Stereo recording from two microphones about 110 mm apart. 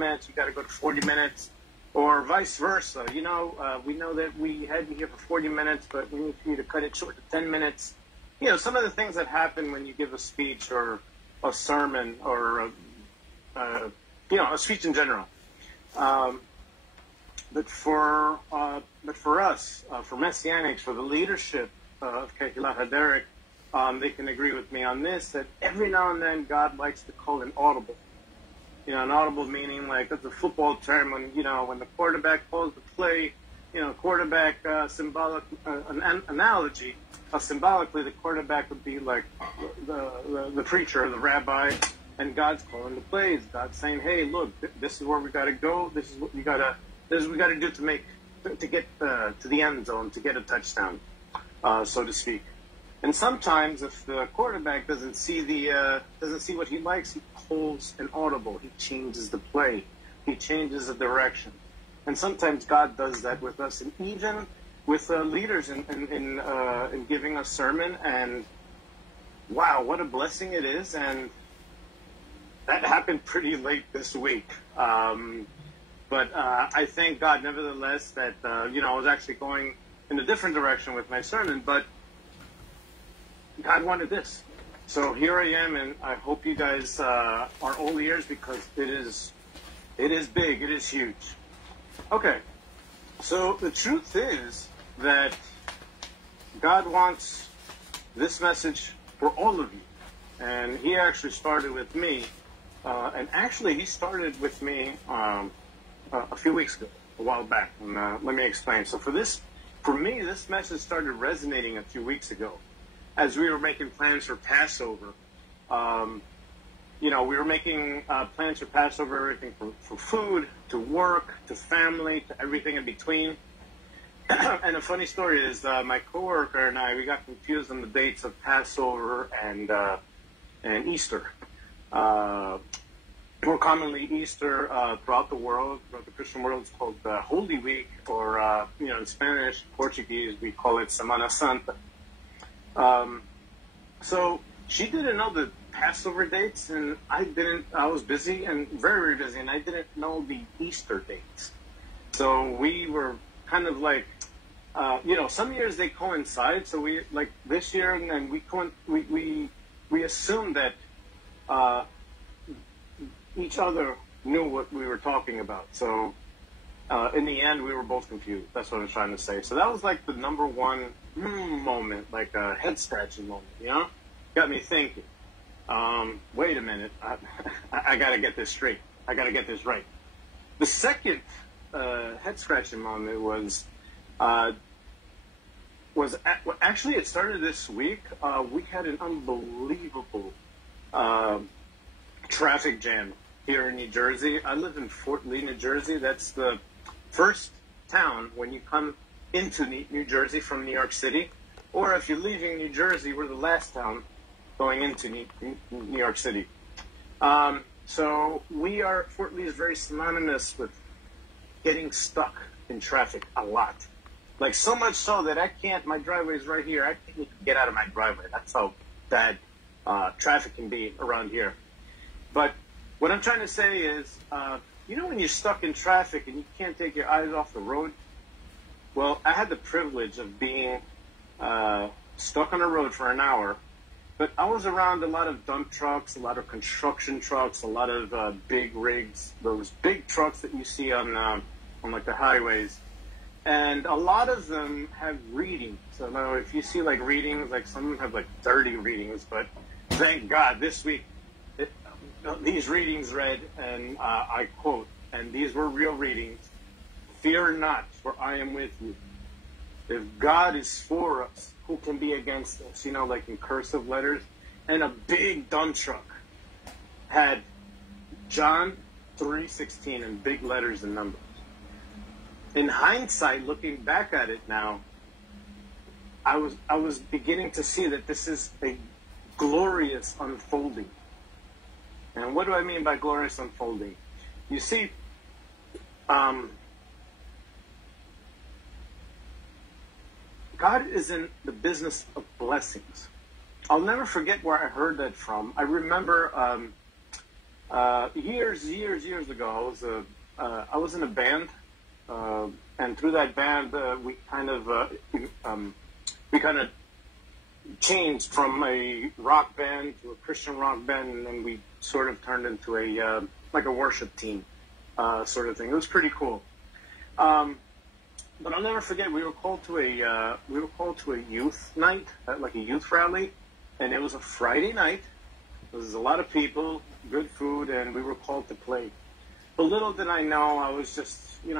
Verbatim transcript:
minutes, you got to go to forty minutes, or vice versa. You know, uh, we know that we had you here for forty minutes, but we need for you to cut it short to ten minutes. You know, some of the things that happen when you give a speech or a sermon or, a, uh, you know, a speech in general. Um, but for uh, but for us, uh, for Messianics, for the leadership uh, of Kehilat HaDerek, um, they can agree with me on this, that every now and then God likes to call an audible. You know, an audible meaning like that's a football term when, you know, when the quarterback calls the play, you know, quarterback uh, symbolic, uh, an, an analogy, uh, symbolically the quarterback would be like the, the, the preacher or the rabbi, and God's calling the plays. God's saying, hey, look, th this is where we got to go. This is what we got to, this is what we got to do to make, to, to get uh, to the end zone, to get a touchdown, uh, so to speak. And sometimes, if the quarterback doesn't see the uh, doesn't see what he likes, he calls an audible. He changes the play. He changes the direction. And sometimes God does that with us, and even with uh, leaders in in in, uh, in giving a sermon. And wow, what a blessing it is! And that happened pretty late this week. Um, but uh, I thank God, nevertheless, that uh, you know I was actually going in a different direction with my sermon, but God wanted this. So here I am, and I hope you guys uh, are all ears, because it is, it is big, it is huge. Okay, so the truth is that God wants this message for all of you. And he actually started with me, uh, and actually he started with me um, uh, a few weeks ago, a while back. And, uh, let me explain. So for this, for me, this message started resonating a few weeks ago. As we were making plans for Passover, um, you know, we were making uh, plans for Passover, everything from, from food to work to family to everything in between. And a funny story is uh, my coworker and I, we got confused on the dates of Passover and uh, and Easter. Uh, more commonly, Easter uh, throughout the world, throughout the Christian world, it's called uh, Holy Week, or uh, you know, in Spanish, Portuguese, we call it Semana Santa. Um, so she didn't know the Passover dates, and I didn't. I was busy and very, very busy, and I didn't know the Easter dates. So we were kind of like, uh, you know, some years they coincide. So we like this year, and then we co we we we assumed that uh, each other knew what we were talking about. So uh, in the end, we were both confused. That's what I'm trying to say. So that was like the number one mm, moment, like a head-scratching moment, you know? Got me thinking, um, wait a minute, I, I got to get this straight. I got to get this right. The second uh, head-scratching moment was uh, was actually, it started this week. Uh, we had an unbelievable uh, traffic jam here in New Jersey. I live in Fort Lee, New Jersey. That's the first town when you come into New Jersey from New York City. Or if you're leaving New Jersey, we're the last town going into New York City. Um, so we are, Fort Lee is very synonymous with getting stuck in traffic a lot. Like so much so that I can't, my driveway is right here. I can't even get out of my driveway. That's how bad uh, traffic can be around here. But what I'm trying to say is, uh, you know when you're stuck in traffic and you can't take your eyes off the road? Well, I had the privilege of being uh, stuck on the road for an hour, but I was around a lot of dump trucks, a lot of construction trucks, a lot of uh, big rigs, those big trucks that you see on, uh, on like the highways. And a lot of them have readings. So now if you see like readings, like some of them have like thirty readings, but thank God this week, it, these readings read, and uh, I quote, and these were real readings, "Fear not, for I am with you. If God is for us, who can be against us?" You know, like in cursive letters. And a big dump truck had John three sixteen in big letters and numbers. In hindsight, looking back at it now, I was I was beginning to see that this is a glorious unfolding. And what do I mean by glorious unfolding? You see, um, God is in the business of blessings. I'll never forget where I heard that from. I remember um, uh, years, years, years ago, I was a, uh, I was in a band. Uh, and through that band, uh, we kind of uh, um, we kind of changed from a rock band to a Christian rock band, and then we sort of turned into a uh, like a worship team uh, sort of thing. It was pretty cool. Um, but I'll never forget, we were called to a uh, we were called to a youth night, uh, like a youth rally, and it was a Friday night. There was a lot of people, good food, and we were called to play. But little did I know, I was just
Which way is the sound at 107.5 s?
30° left (ahead or behind).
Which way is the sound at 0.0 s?
35° right (ahead or behind).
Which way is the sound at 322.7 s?
30° right (ahead or behind).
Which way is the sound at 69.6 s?
35° right (ahead or behind).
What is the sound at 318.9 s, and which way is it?
Speech, 35° right (ahead or behind).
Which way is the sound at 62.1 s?
30° right (ahead or behind).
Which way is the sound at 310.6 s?
25° left (ahead or behind).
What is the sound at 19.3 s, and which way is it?
Speech, 30° right (ahead or behind).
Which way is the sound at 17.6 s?
35° right (ahead or behind).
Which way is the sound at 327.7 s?
35° right (ahead or behind).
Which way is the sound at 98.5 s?
35° right (ahead or behind).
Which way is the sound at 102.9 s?
35° right (ahead or behind).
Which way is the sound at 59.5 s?
30° right (ahead or behind).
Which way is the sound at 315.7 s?
35° right (ahead or behind).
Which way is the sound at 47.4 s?
35° right (ahead or behind).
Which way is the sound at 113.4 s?
35° right (ahead or behind).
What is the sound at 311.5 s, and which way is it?
Speech, 35° right (ahead or behind).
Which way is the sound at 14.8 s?
35° right (ahead or behind).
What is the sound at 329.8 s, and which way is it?
Speech, 35° right (ahead or behind).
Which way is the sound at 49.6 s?
25° right (ahead or behind).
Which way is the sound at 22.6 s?
30° right (ahead or behind).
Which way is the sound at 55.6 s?
30° right (ahead or behind).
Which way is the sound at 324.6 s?
35° right (ahead or behind).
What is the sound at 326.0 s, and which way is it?
Speech, 25° left (ahead or behind).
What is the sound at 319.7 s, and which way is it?
Speech, 30° left (ahead or behind).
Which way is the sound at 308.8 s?
25° left (ahead or behind).